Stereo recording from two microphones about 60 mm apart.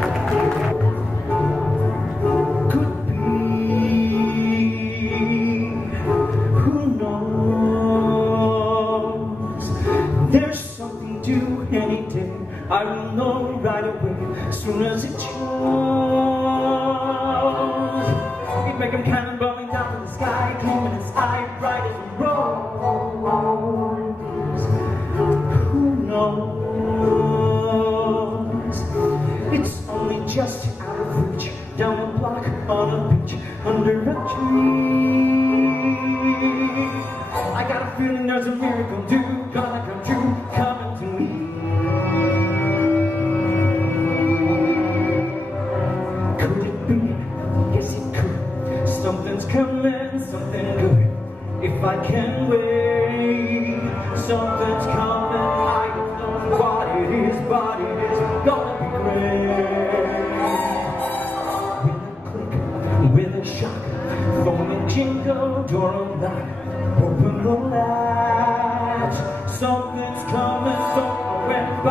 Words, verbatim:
Any day, I will know right away, as soon as it shows. It make him cannon blowing down from the sky, gloom in his eye, bright as a rose. Who knows? It's only just out of reach, down a block on a beach, under a tree. I got a feeling there's a miracle due, gonna come true, coming to me. Something's coming, something good, if I can wait. Something's coming, I don't know what it is, but it is gonna be great. With a click, with a shock, phone and jingle, door unlock, open the latch. Something's coming, don't know when.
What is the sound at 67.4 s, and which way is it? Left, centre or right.
Music, left.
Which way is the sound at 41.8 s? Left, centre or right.
Left.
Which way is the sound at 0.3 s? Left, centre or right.
Centre.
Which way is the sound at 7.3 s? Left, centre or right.
Left.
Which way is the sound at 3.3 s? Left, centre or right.
Left.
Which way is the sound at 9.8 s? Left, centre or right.
Left.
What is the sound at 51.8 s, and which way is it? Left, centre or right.
Music, left.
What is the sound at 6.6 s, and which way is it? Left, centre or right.
Music, right.